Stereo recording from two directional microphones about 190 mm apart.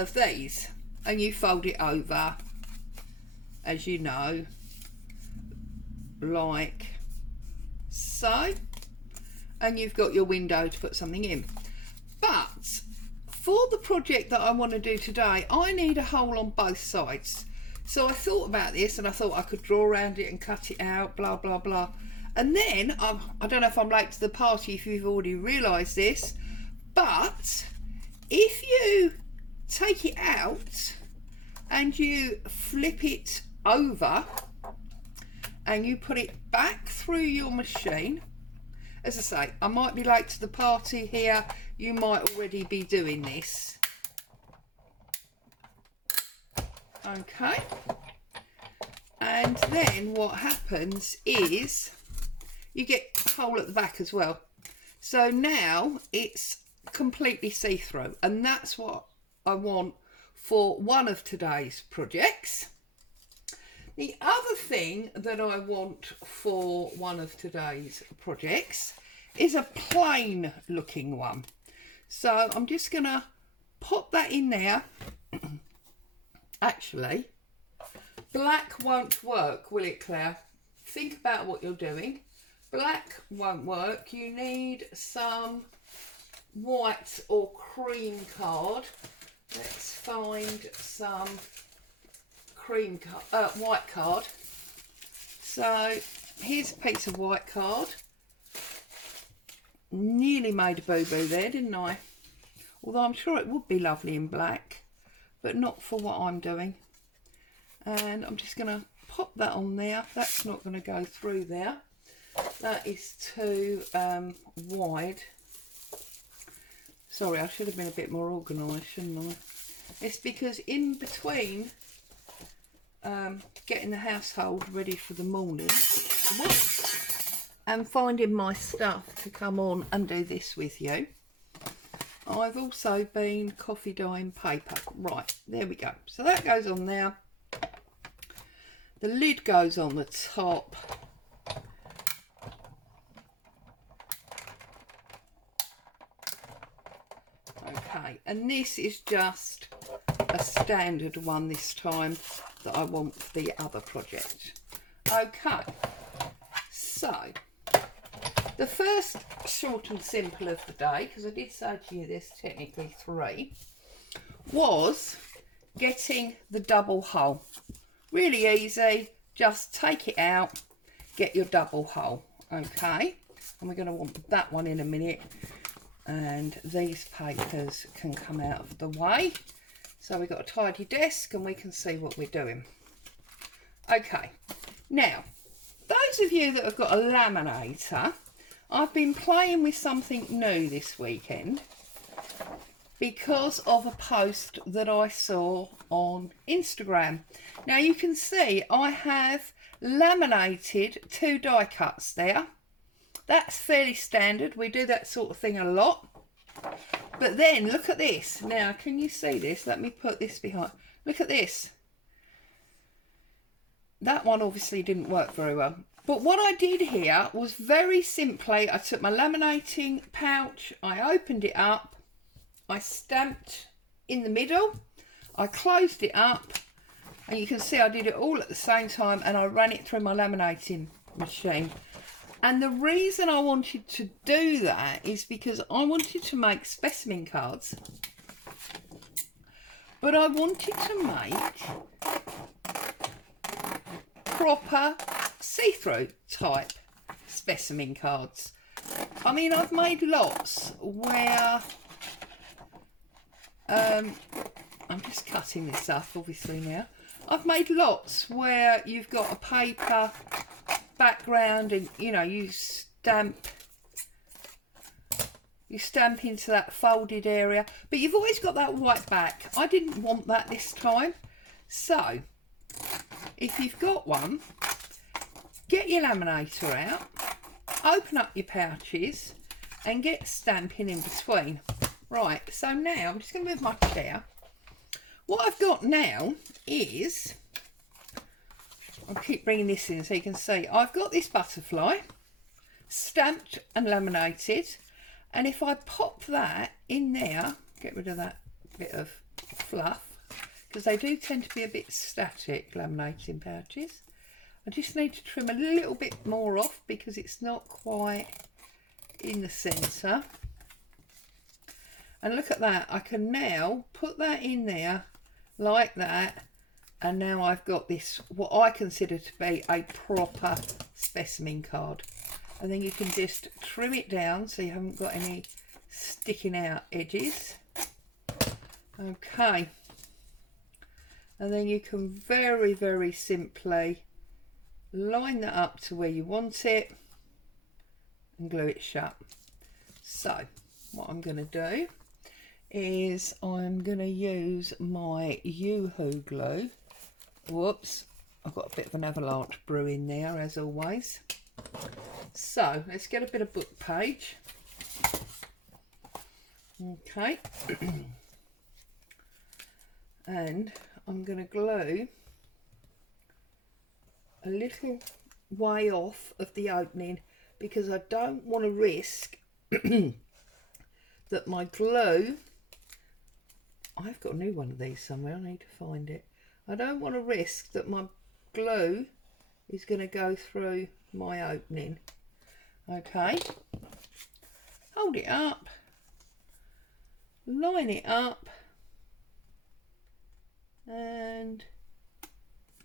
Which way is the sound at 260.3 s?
10° left (ahead or behind).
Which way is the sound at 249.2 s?
40° left (ahead or behind).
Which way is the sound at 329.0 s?
40° left (ahead or behind).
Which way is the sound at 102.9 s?
40° left (ahead or behind).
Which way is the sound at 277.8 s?
40° left (ahead or behind).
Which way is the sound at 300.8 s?
40° left (ahead or behind).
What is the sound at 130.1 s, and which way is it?
Speech, 20° left (ahead or behind).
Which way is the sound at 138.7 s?
40° left (ahead or behind).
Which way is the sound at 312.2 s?
40° left (ahead or behind).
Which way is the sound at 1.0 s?
45° left (ahead or behind).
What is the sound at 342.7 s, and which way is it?
Speech, 45° left (ahead or behind).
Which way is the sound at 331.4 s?
40° left (ahead or behind).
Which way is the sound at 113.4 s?
40° left (ahead or behind).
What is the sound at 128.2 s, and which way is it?
A woman's voice, 5° right (ahead or behind).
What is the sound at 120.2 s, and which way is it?
Speech, 45° left (ahead or behind).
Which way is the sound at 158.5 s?
45° left (ahead or behind).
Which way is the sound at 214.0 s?
40° left (ahead or behind).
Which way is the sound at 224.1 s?
40° left (ahead or behind).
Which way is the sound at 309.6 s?
45° left (ahead or behind).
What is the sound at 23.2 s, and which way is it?
Speech, 45° left (ahead or behind).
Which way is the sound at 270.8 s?
40° left (ahead or behind).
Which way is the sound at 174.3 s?
50° left (ahead or behind).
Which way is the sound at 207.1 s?
40° left (ahead or behind).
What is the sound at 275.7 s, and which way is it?
Speech, 40° left (ahead or behind).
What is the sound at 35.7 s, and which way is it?
Speech, 45° left (ahead or behind).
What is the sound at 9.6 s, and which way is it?
Speech, 45° left (ahead or behind).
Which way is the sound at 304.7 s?
40° left (ahead or behind).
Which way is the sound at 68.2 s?
45° left (ahead or behind).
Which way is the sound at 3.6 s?
40° left (ahead or behind).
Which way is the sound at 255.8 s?
40° left (ahead or behind).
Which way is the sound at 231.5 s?
40° left (ahead or behind).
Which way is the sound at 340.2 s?
45° left (ahead or behind).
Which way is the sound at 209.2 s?
40° left (ahead or behind).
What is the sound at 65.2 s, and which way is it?
Speech, 55° left (ahead or behind).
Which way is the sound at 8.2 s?
45° left (ahead or behind).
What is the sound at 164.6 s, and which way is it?
Speech, 40° left (ahead or behind).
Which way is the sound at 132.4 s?
40° left (ahead or behind).